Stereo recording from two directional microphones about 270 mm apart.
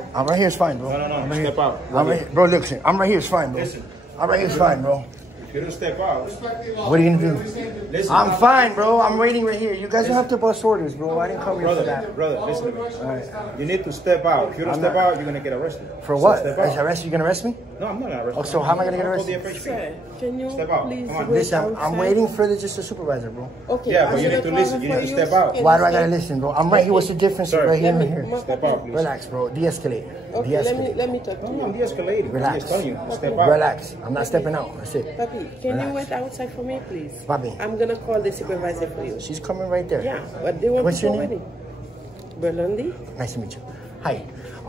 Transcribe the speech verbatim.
I'm right here, it's fine, bro. No, no, no, I'm right step here. out. I'm right here. Bro, listen, I'm right here, it's fine, bro. Listen. I'm right here, it's fine, bro. If you don't step out. What are you gonna do? Listen, I'm fine, bro. I'm waiting right here. You guys listen. don't have to bust orders, bro. I didn't come here brother, for that. Brother, listen to me. All right. You need to step out. If you don't I'm step not. out, you're gonna get arrested. For so what? Step out. Arrest, you gonna arrest me? No, I'm not gonna arrest you. Oh, so how am I gonna get arrested? Sir, can you step out. Please Come on. Listen, I'm, I'm waiting for the just a supervisor, bro. Okay. Yeah, but you need to listen. You need to step out. Why do I gotta listen, bro? I'm right here. What's the difference right here and here? Step out, please. Relax, bro. De-escalate. Okay, let me let me talk to you. I'm de-escalating. Relax. Step out. Relax. I'm not stepping out. That's it. Papi, can you wait outside for me, please? Papi. I'm gonna call the supervisor for you. She's coming right there. Yeah, but they want What's to go your name? Berlundi. Nice to meet you. Hi.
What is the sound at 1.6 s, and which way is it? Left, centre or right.
A man's voice, centre.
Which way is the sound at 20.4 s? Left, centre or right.
Centre.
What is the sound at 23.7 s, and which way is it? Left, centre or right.
A man's voice, centre.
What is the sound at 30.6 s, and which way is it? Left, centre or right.
A man's voice, centre.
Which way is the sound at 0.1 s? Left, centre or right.
Centre.